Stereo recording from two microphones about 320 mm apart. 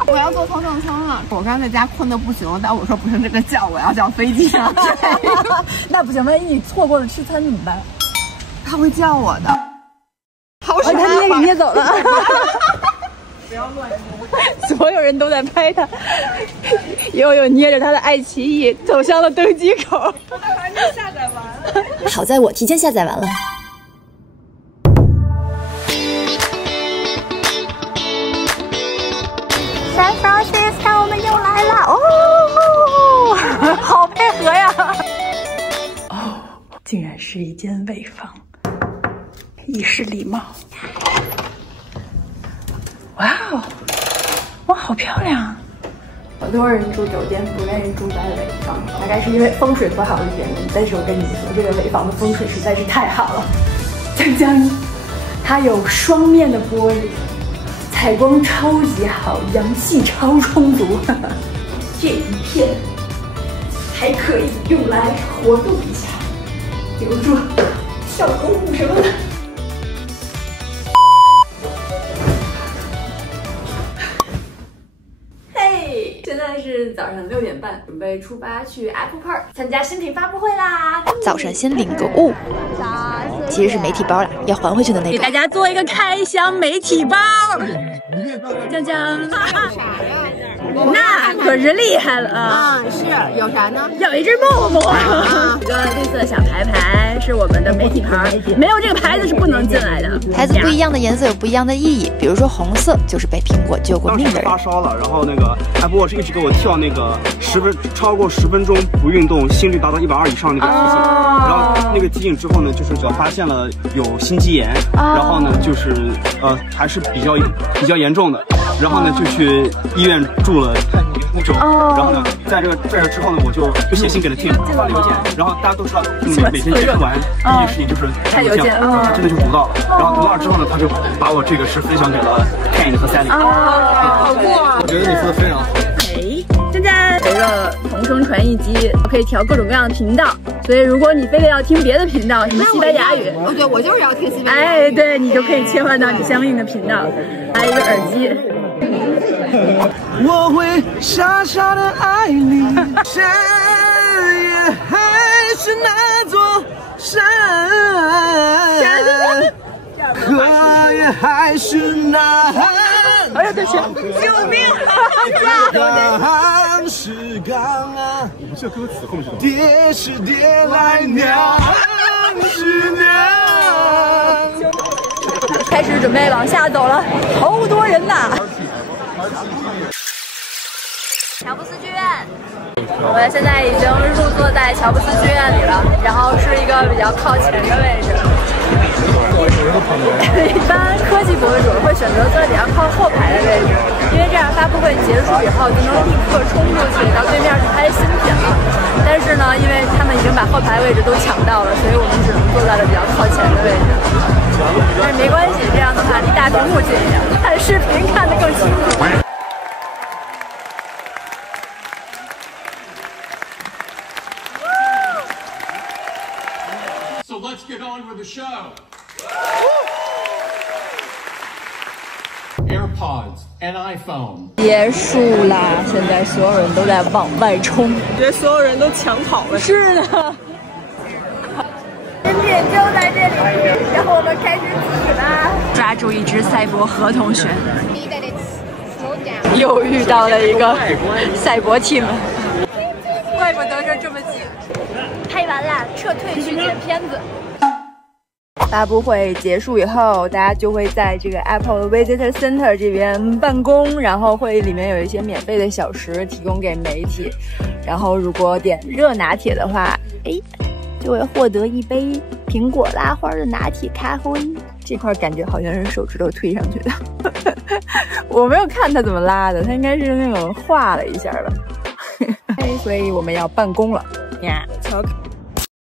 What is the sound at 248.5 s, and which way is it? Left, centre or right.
Speech, centre.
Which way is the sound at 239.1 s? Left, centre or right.
Centre.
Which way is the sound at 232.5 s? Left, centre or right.
Centre.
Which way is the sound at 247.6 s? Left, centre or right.
Centre.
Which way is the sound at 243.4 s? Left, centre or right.
Centre.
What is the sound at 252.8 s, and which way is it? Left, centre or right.
Speech, centre.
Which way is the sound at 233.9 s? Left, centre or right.
Centre.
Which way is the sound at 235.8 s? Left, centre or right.
Centre.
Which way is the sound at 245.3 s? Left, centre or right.
Centre.